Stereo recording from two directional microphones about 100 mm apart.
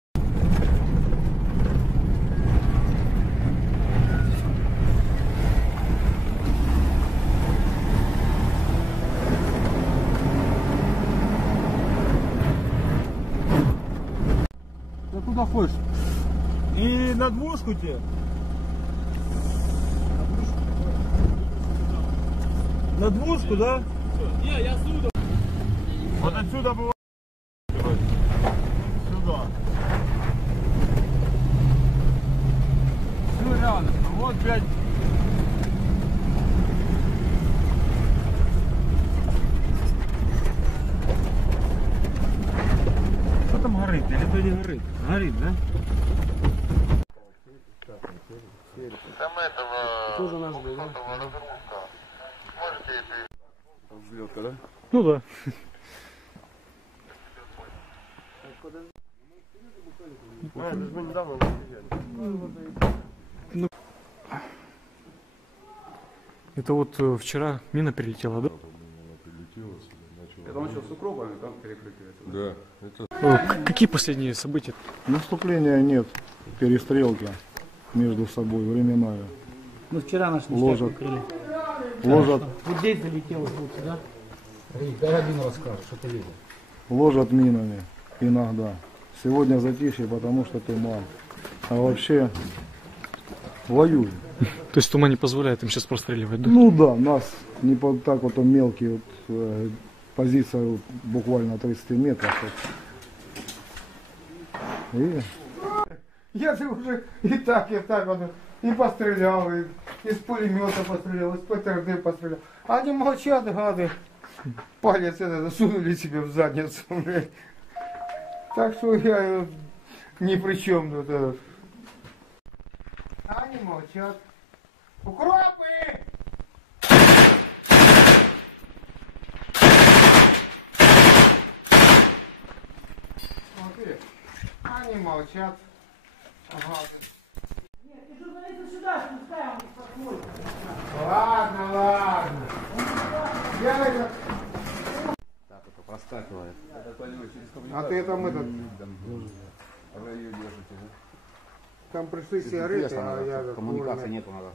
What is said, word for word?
Куда хочешь? И на двушку тебе. На двушку, да? Не, я отсюда. Вот отсюда было. Сюда. Все рядом. Вот пять. Что там горит? Или то не горит? Горит, да? Там этого... Тоже наш был, да? Можете это... Взлетка, да? Ну да. А, это же мы недавно ну, это вот вчера мина прилетела, да? Это он сейчас с укропами там перепрыгивает. Да. Это... Какие последние события? Наступления нет, перестрелки между собой временная. Ну вчера наш ложат, укрыли. Ложат. Вот здесь залетело, да? Дай один расскажешь, что ты видел. Ложат минами иногда. Сегодня затишье, потому что туман. А вообще воюют. То есть туман не позволяет им сейчас простреливать, да? Ну да, нас не под так вот мелкие вот, э, позиция буквально тридцать метров. И... Если уже и так, и так вот, и пострелял, и из пулемета пострелял, из ПТРД пострелял. Они молчат, гады. Палец это засунули себе в задницу. Так что я ни при чем тут. Это. Они молчат. Укропы! Смотри, они молчат. Ага. Нет, ты журналисты сюда спускаем, посмотрим. Ладно, ладно. Я это... Так, это проскакивает. А ты там этот... В районе держите, да? Там пришли сигареты, а я... Коммуникации нету, надо.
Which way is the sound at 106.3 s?
Centre (ahead or behind).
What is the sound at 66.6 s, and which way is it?
Speech, centre (ahead or behind).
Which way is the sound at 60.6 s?
40° left (ahead or behind).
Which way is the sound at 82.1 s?
15° left (ahead or behind).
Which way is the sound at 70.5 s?
10° right (ahead or behind).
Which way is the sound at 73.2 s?
5° right (ahead or behind).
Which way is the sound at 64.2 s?
Centre (ahead or behind).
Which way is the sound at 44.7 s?
Centre (ahead or behind).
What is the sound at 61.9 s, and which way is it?
Cupboard open or close, centre (ahead or behind).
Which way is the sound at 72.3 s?
30° left (ahead or behind).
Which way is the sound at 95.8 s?
15° right (ahead or behind).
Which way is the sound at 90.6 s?
Centre (ahead or behind).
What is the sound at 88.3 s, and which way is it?
Speech, centre (ahead or behind).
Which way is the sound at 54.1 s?
25° left (ahead or behind).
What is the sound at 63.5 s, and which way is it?
Speech, centre (ahead or behind).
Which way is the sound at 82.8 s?
10° right (ahead or behind).